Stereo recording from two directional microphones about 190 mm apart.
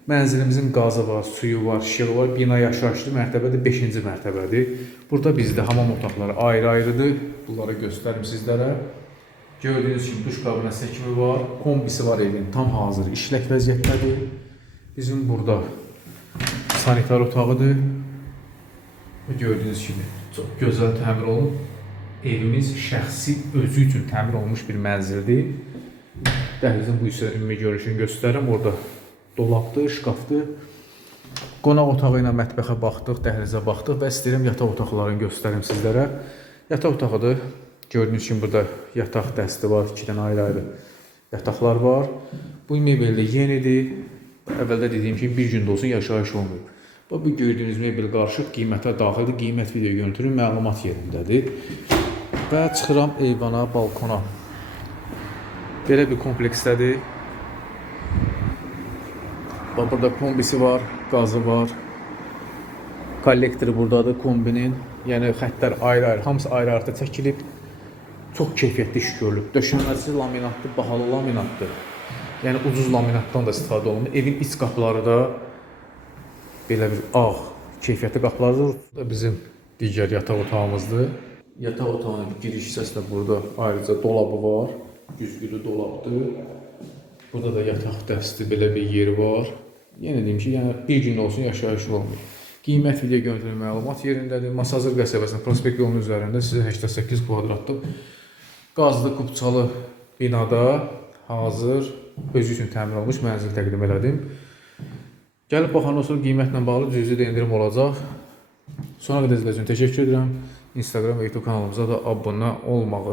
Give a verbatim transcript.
Mənzilimizin qazı var, suyu var, işığı var. Bina yaşayışlı mərtəbədir, beşinci mərtəbədir. Burada bizdə hamam otaqları ayrı-ayrıdır. Bunları göstərim sizlərə. Gördüyünüz kimi duş kabinəsi kimi var. Kombisi var evin, tam hazır işlək vəziyyətdədir. Bizim burada sanitar otağıdır. Gördüyünüz kimi çox gözəl təmir olunub. Evimiz şəxsi özü üçün təmir olmuş bir mənzildir. Dəhlizin bu isə ümumi görüşünü göstərim. Orada dolabdır, şkafdır. Qonaq otağı ilə mətbəxə baxdıq, dəhlizə baxdıq və istəyirəm yataq otaqlarını göstərim sizlərə. Yataq otağıdır. Gördüyünüz kimi burada yataq dəsti var, iki dənə ayrı-ayrı yataqlar var. Bu mebel də yenidir. Əvvəldə dediyim kimi bir gündə olsun yaşayış olmuyor. Bu gördüyünüz mebel qarışıq qiymətə daxildir. Qiymət video görüntünün məlumat yerindədir. Və çıxıram eyvana, balkona. Belə bir kompleksdədir. Burada kombisi var, qazı var. Kollektoru buradadır kombinin. Yəni xəttlər ayrı-ayrı, hamısı ayrı-ayrı çəkilib. Çox keyfiyyətli iş görülüb. Döşənməsi laminatdır, bahalı laminatdır. Yəni ucuz laminatdan da istifadə olunur. Evin iç qapıları da belə bir ağ, keyfiyyətli qapılardır. Bu da bizim digər yataq otağımızdır. Yataq otağının giriş hissəsində burada ayrıca dolabı var. Güzgülü dolabdır. Burada da yataq dəsti belə bir yeri var. Yenə deyim ki, yəni bir gün olsun yaşayış olmuyor. Qiymət video görüntülü məlumat yerindədir. Masazır qəsəbəsində prospekt yolunun üzərində sizə səksən səkkiz kvadratlı qazlı qubçalı binada hazır özü üçün təmin olmuş mənzil təqdim elədim. Gəlib baxandan sonra qiymətlə bağlı cüzi də indirim olacaq. Sonra qədər izləyəcəm. Təşəkkür edirəm. Instagram və YouTube kanalımıza da abunə olmağı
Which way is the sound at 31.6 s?
20° left (ahead or behind).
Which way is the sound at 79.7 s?
Centre (ahead or behind).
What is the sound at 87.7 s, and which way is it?
Speech, 50° left (ahead or behind).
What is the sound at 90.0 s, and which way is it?
Speech, 35° left (ahead or behind).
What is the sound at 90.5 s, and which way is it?
Speech, 40° left (ahead or behind).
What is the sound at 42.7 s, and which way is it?
Speech, 25° left (ahead or behind).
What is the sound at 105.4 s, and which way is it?
A man's voice, 5° right (ahead or behind).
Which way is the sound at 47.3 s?
30° left (ahead or behind).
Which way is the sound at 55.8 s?
Centre (ahead or behind).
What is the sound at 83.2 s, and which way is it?
Speech, 25° right (ahead or behind).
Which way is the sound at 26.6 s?
15° right (ahead or behind).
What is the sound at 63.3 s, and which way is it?
Speech, 15° left (ahead or behind).